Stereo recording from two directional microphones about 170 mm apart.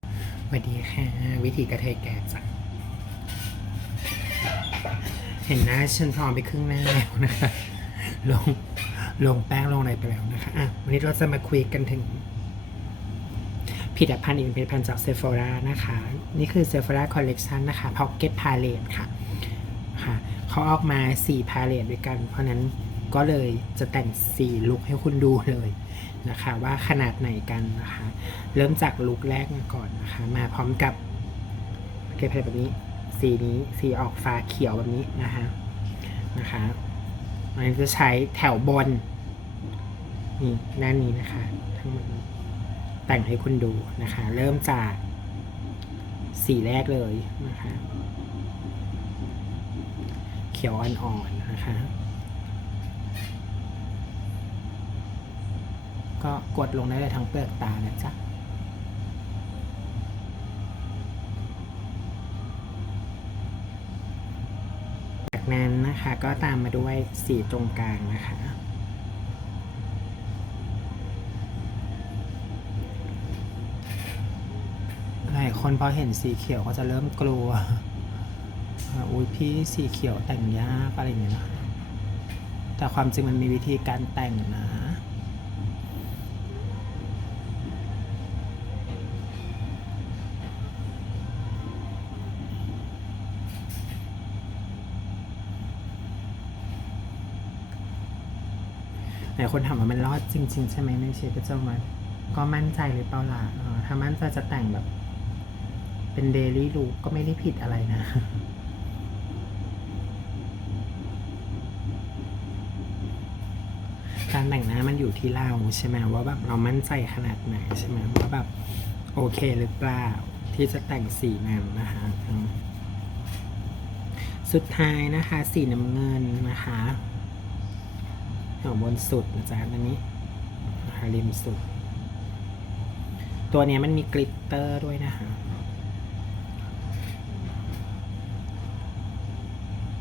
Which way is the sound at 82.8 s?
15° right (ahead or behind).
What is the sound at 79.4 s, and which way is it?
Speech, 20° right (ahead or behind).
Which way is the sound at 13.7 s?
10° right (ahead or behind).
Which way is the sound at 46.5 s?
10° right (ahead or behind).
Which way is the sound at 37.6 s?
10° right (ahead or behind).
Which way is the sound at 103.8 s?
10° right (ahead or behind).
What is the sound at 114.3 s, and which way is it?
Speech, 10° right (ahead or behind).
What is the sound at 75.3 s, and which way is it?
Speech, 15° right (ahead or behind).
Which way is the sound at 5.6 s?
10° right (ahead or behind).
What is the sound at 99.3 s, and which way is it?
Speech, 10° right (ahead or behind).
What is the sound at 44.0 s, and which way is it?
Speech, 10° right (ahead or behind).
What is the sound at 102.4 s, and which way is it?
Speech, 10° right (ahead or behind).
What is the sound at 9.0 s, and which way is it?
Speech, 15° right (ahead or behind).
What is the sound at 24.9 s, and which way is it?
Speech, 10° right (ahead or behind).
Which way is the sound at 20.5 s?
5° right (ahead or behind).